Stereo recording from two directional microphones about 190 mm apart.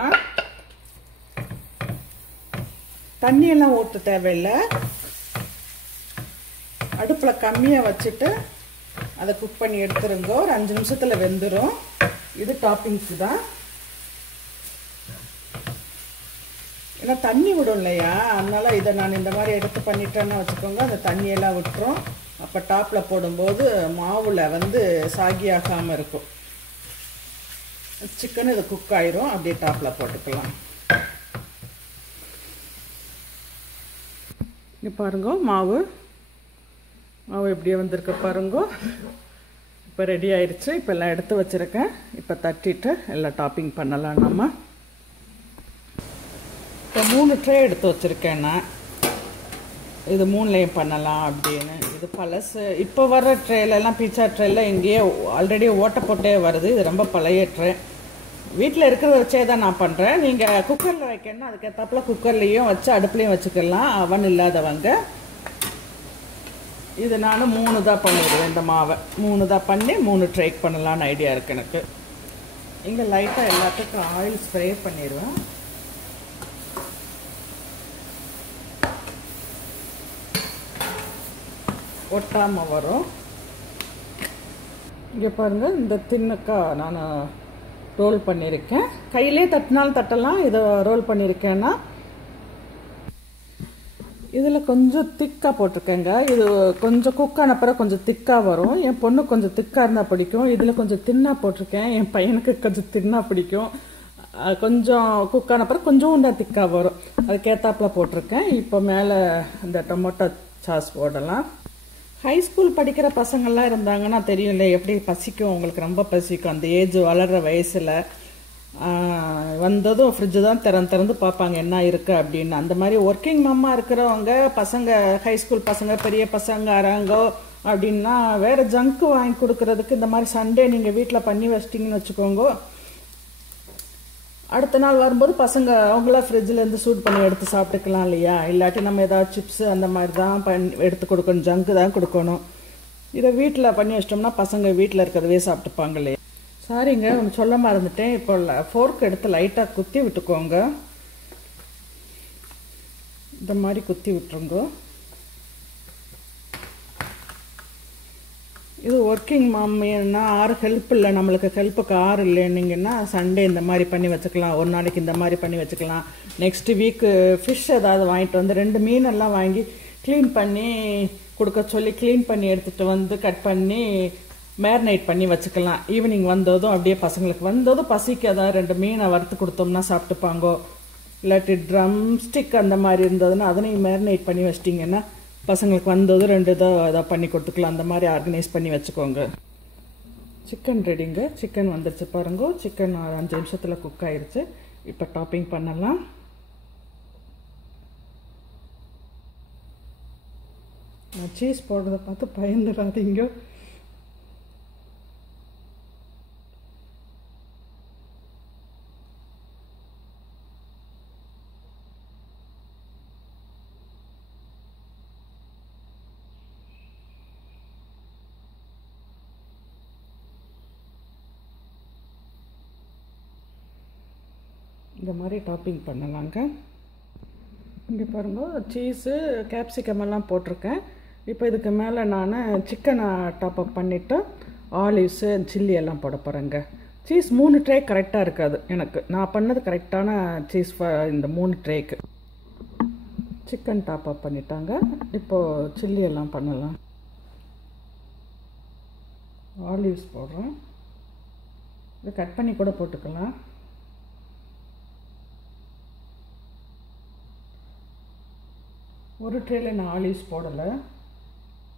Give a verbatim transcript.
தண்ணி எல்லாம் ஊற்ற தேவையில்லை. அடுப்புல கம்மியா வச்சுட்டு அதை குக் பண்ணி எடுத்துருங்க. ஒரு அஞ்சு நிமிஷத்துல வெந்துடும். இது டாப்பிங்ஸ் தான். ஏன்னா தண்ணி விடும் இல்லையா, அதனால இதை நான் இந்த மாதிரி எடுத்து பண்ணிட்டேன்னு வச்சுக்கோங்க. அந்த தண்ணியெல்லாம் விட்டுரும். அப்போ டாப்பில் போடும்போது மாவில் வந்து சாகி ஆகாமல் இருக்கும். சிக்கன் இது குக் ஆயிரும். அப்படியே டாப்பில் போட்டுக்கலாம். இங்கே பாருங்க, மாவு மாவு எப்படியே வந்திருக்க பாருங்க. இப்போ ரெடி ஆயிடுச்சு. இப்போ எல்லாம் எடுத்து வச்சுருக்கேன். இப்போ தட்டிட்டு எல்லாம் டாப்பிங் பண்ணலாம் நம்ம. இப்போ மூணு ட்ரே எடுத்து வச்சுருக்கேன்னா இது மூணுலேயும் பண்ணலாம் அப்படின்னு. இது பழசு. இப்போ வர்ற ட்ரேலெல்லாம் பீச்சா ட்ரேல எங்கேயோ ஆல்ரெடி ஓட்ட போட்டே வருது. இது ரொம்ப பழைய ட்ரே. வீட்டில் இருக்கிறத வச்சே தான் நான் பண்ணுறேன். நீங்கள் குக்கரில் வைக்கணும், அதுக்கேற்றாப்புல குக்கர்லேயும் வச்சு அடுப்புலையும் வச்சுக்கலாம், அவன் இல்லாதவங்க. இது நான் மூணு தான் பண்ணிடுவேன். இந்த மாவை மூணு தான் பண்ணி மூணு ட்ரைக் பண்ணலான்னு ஐடியா இருக்குது எனக்கு. இங்கே லைட்டாக எல்லாத்துக்கும் ஆயில் ஸ்ப்ரே பண்ணிடுவேன். ஒட்டாமல் வரும். இங்கே பாருங்கள், இந்த தின்னுக்கா நான் ரோல் பண்ணியிருக்கேன். கையிலே தட்டினாலும் தட்டலாம். இதை ரோல் பண்ணியிருக்கேன்னா இதில் கொஞ்சம் திக்காக போட்டிருக்கேங்க. இது கொஞ்சம் குக்கான பிறகு கொஞ்சம் திக்காக வரும். என் பொண்ணு கொஞ்சம் திக்காக இருந்தால் பிடிக்கும். இதில் கொஞ்சம் தின்னாக போட்டிருக்கேன். என் பையனுக்கு கொஞ்சம் தின்னாக பிடிக்கும். கொஞ்சம் குக்கான பிறகு கொஞ்சம் தான் திக்காக வரும். அதுக்கேற்றாப்பில் போட்டிருக்கேன். இப்போ மேலே இந்த டொமேட்டோ சாஸ் போடலாம். ஹை ஸ்கூல் படிக்கிற பசங்கள்லாம் இருந்தாங்கன்னா தெரியும்ல எப்படி பசிக்கும். உங்களுக்கு ரொம்ப பசிக்கும். அந்த ஏஜ் வளர்கிற வயசில் வந்ததும் ஃப்ரிட்ஜு தான் திறந்து திறந்து பார்ப்பாங்க என்ன இருக்குது அப்படின்னு. அந்த மாதிரி ஒர்க்கிங் மம்மா இருக்கிறவங்க பசங்க, ஹை ஸ்கூல் பசங்க, பெரிய பசங்க ஆறாங்கோ அப்படின்னா வேறு ஜங்க்கு வாங்கி கொடுக்கறதுக்கு இந்த மாதிரி சண்டே நீங்கள் வீட்டில் பண்ணி வச்சிட்டிங்கன்னு வச்சுக்கோங்க. அடுத்த நாள் வரும்போது பசங்க அவங்களா ஃப்ரிட்ஜிலேருந்து சூட் பண்ணி எடுத்து சாப்பிட்டுக்கலாம் இல்லையா. இல்லாட்டி நம்ம ஏதாவது சிப்ஸு அந்த மாதிரி தான் பண்ணி எடுத்து கொடுக்கணும், ஜங்கு தான் கொடுக்கணும். இதை வீட்டில் பண்ணி வச்சிட்டோம்னா பசங்க வீட்டில் இருக்கிறதவே சாப்பிட்டுப்பாங்க இல்லையா. சாரிங்க, ஒன்று சொல்ல மறந்துட்டேன். இப்போ ஃபோர்க் எடுத்து லைட்டாக குத்தி விட்டுக்கோங்க. இந்த மாதிரி குத்தி விட்டுருங்க. இது ஒர்க்கிங் மாமின்னா ஆறு ஹெல்ப் இல்லை, நம்மளுக்கு ஹெல்ப்புக்கு ஆறு இல்லைன்னிங்கன்னா சண்டே இந்த மாதிரி பண்ணி வச்சுக்கலாம். ஒரு நாளைக்கு இந்த மாதிரி பண்ணி வச்சுக்கலாம். நெக்ஸ்ட் வீக்கு ஃபிஷ் ஏதாவது வாங்கிட்டு வந்து ரெண்டு மீனெல்லாம் வாங்கி க்ளீன் பண்ணி கொடுக்க சொல்லி க்ளீன் பண்ணி எடுத்துகிட்டு வந்து கட் பண்ணி மேரினேட் பண்ணி வச்சுக்கலாம். ஈவினிங் வந்ததும் அப்படியே பசங்களுக்கு வந்ததும் பசிக்கு ஏதாவது ரெண்டு மீனை வறுத்து கொடுத்தோம்னா சாப்பிட்டுப்பாங்கோ. இல்லாட்டி ட்ரம் ஸ்டிக் அந்த மாதிரி இருந்ததுன்னா அதனையும் மேரினேட் பண்ணி வச்சிட்டிங்கன்னா பசங்களுக்கு வந்ததும் ரெண்டு இதை இதாக பண்ணி கொடுத்துக்கலாம். அந்த மாதிரி ஆர்கனைஸ் பண்ணி வச்சுக்கோங்க. சிக்கன் ரெடிங்க. சிக்கன் வந்துடுச்சு பாருங்க. சிக்கன் அஞ்சு நிமிஷத்தில் குக் ஆயிடுச்சு. இப்போ டாப்பிங் பண்ணலாம். நான் சீஸ் போடுறத பார்த்து பயந்துடாதீங்க. இந்த மாதிரி டாப்பிங் பண்ணலாங்க. இங்கே பாருங்கள், சீஸு கேப்சிகம் எல்லாம் போட்டிருக்கேன். இப்போ இதுக்கு மேலே நான் சிக்கனை டாப்அப் பண்ணிவிட்டு ஆலிவ்ஸு சில்லி எல்லாம் போட போகிறேங்க. சீஸ் மூணு ட்ரே கரெக்டாக இருக்காது எனக்கு. நான் பண்ணது கரெக்டான சீஸ் இந்த மூணு ட்ரேக்கு. சிக்கன் டாப்அப் பண்ணிட்டாங்க. இப்போது சில்லி எல்லாம் பண்ணலாம். ஆலிவ்ஸ் போடுறோம். இதை கட் பண்ணி கூட போட்டுக்கலாம். ஒரு ட்ரேல நான் ஆலிவ்ஸ் போடலை.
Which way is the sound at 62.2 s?
35° left (ahead or behind).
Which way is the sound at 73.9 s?
50° left (ahead or behind).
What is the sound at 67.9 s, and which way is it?
Speech, 40° left (ahead or behind).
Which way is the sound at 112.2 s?
35° left (ahead or behind).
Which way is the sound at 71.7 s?
30° left (ahead or behind).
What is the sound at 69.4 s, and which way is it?
Speech, 40° left (ahead or behind).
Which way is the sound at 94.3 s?
25° left (ahead or behind).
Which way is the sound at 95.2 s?
20° left (ahead or behind).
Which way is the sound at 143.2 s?
40° left (ahead or behind).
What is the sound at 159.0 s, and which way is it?
Speech, 45° left (ahead or behind).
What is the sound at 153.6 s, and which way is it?
Speech, 40° left (ahead or behind).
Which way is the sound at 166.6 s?
40° left (ahead or behind).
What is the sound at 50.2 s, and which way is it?
Speech, 35° left (ahead or behind).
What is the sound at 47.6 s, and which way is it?
Stir, 35° left (ahead or behind).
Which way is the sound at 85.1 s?
25° left (ahead or behind).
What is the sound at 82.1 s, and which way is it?
Speech, 45° left (ahead or behind).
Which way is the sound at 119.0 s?
45° left (ahead or behind).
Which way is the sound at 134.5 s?
40° left (ahead or behind).